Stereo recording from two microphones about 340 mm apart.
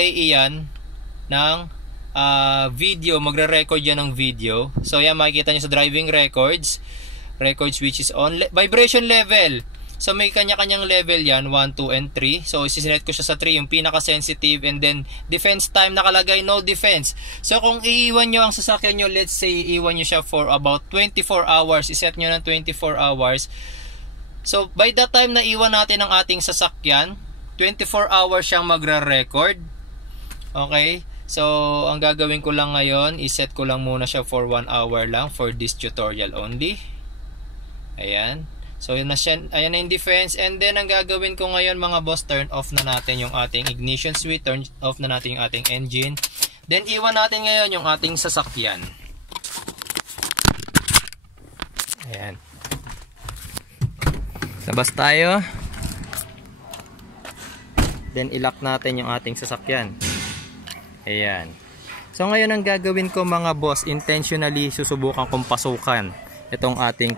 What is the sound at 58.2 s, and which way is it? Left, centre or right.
Speech, centre.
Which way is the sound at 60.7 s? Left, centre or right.
Centre.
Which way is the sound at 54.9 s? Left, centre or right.
Centre.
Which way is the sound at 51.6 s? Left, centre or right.
Right.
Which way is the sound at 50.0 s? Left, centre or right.
Right.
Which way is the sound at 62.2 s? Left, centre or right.
Centre.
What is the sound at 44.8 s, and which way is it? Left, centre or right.
Speech, right.